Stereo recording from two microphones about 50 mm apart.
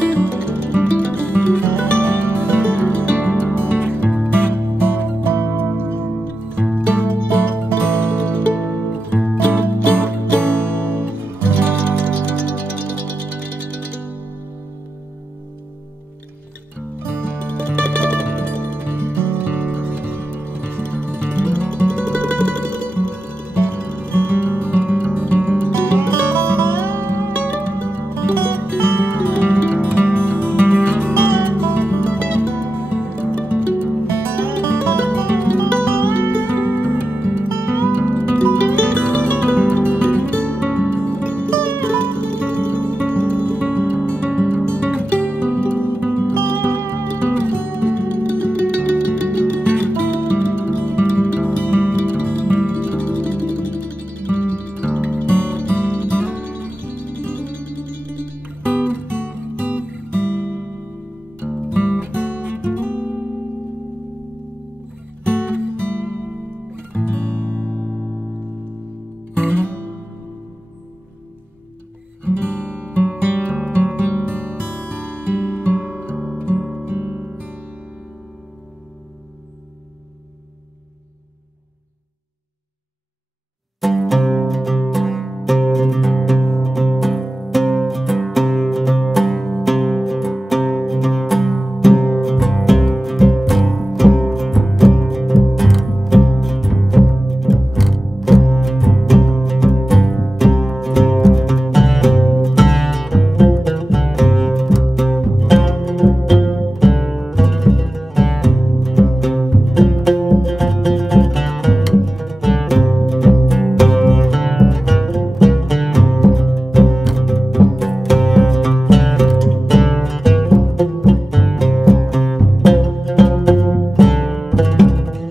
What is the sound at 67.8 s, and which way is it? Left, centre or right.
Music, centre.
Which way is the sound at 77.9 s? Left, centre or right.
Centre.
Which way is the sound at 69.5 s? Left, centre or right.
Right.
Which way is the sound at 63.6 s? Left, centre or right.
Left.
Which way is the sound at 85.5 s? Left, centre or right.
Centre.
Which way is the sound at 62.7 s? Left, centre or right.
Right.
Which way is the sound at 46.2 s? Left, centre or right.
Right.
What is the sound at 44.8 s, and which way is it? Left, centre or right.
Music, right.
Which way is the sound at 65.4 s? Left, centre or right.
Right.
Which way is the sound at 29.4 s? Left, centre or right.
Right.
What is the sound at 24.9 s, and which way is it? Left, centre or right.
Music, right.